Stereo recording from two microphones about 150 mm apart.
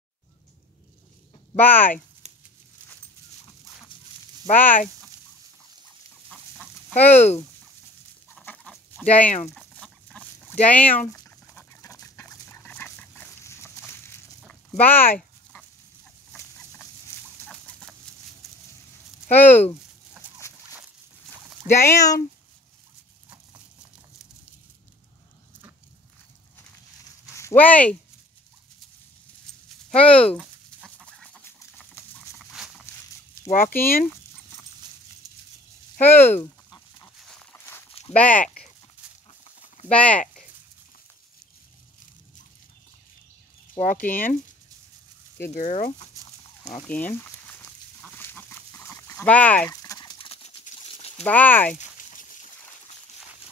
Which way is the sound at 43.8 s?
55° left (ahead or behind).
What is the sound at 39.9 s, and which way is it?
Speech, 10° left (ahead or behind).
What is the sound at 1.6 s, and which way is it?
Speech, 15° left (ahead or behind).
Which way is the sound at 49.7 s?
20° left (ahead or behind).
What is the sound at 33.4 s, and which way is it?
Speech, 65° left (ahead or behind).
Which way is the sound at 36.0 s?
15° left (ahead or behind).